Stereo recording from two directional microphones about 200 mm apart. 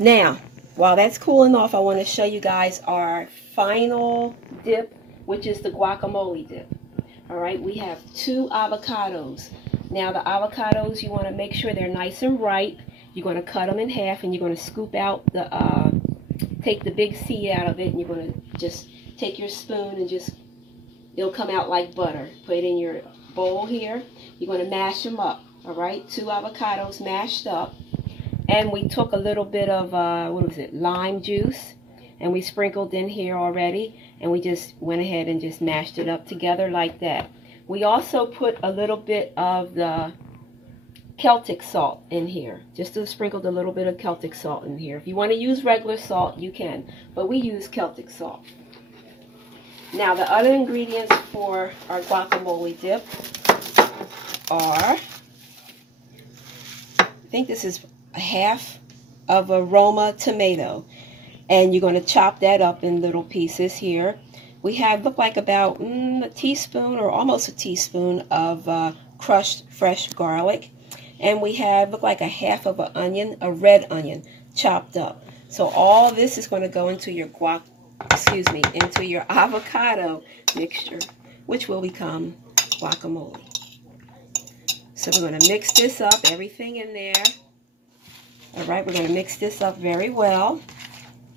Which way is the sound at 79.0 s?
45° right (ahead or behind).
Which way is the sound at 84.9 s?
45° right (ahead or behind).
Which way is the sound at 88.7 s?
50° right (ahead or behind).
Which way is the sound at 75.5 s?
45° right (ahead or behind).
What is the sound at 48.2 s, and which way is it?
Speech, 15° right (ahead or behind).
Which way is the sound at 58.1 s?
40° right (ahead or behind).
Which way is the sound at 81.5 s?
45° right (ahead or behind).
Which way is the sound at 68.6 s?
35° right (ahead or behind).